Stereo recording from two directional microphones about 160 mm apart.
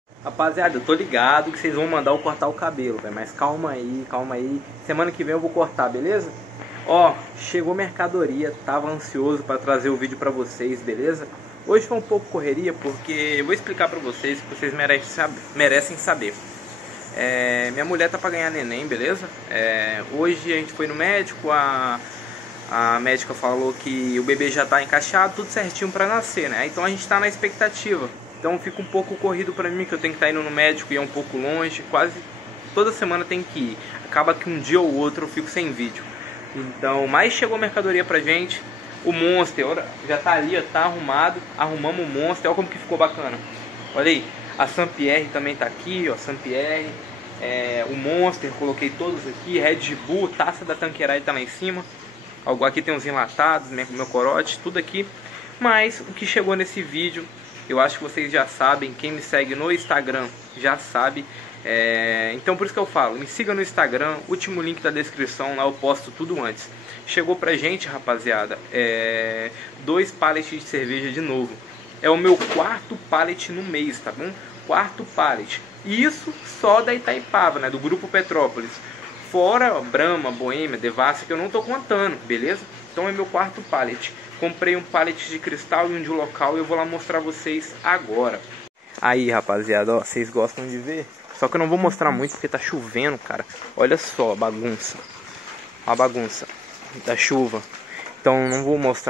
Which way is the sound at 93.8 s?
5° left (ahead or behind).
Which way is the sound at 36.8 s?
10° right (ahead or behind).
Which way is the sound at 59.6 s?
5° left (ahead or behind).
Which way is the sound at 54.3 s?
5° right (ahead or behind).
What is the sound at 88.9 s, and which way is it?
Speech, 5° right (ahead or behind).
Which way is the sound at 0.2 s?
15° right (ahead or behind).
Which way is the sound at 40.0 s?
Centre (ahead or behind).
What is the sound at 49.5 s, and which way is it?
A man's voice, 10° left (ahead or behind).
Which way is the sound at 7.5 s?
10° right (ahead or behind).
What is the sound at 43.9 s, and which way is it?
A man's voice, 5° left (ahead or behind).